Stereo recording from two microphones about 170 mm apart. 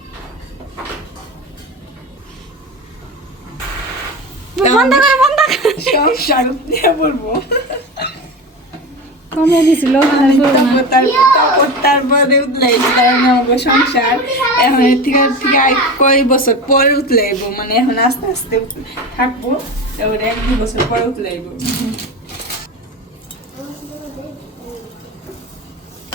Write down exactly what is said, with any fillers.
বন্ধ করে বন্ধ সব শারুক দিয়ে বলবো কমে দিছিল তারপরে উতলাইছি কারণ আমাকে সংসার এখন এর থেকে থেকে কয়েক বছর পরে উতলাইব মানে এখন আস্তে আস্তে থাকবো তারপরে এক দু বছর পরে উতলাইব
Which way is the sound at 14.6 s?
60° left (ahead or behind).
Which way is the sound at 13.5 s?
85° left.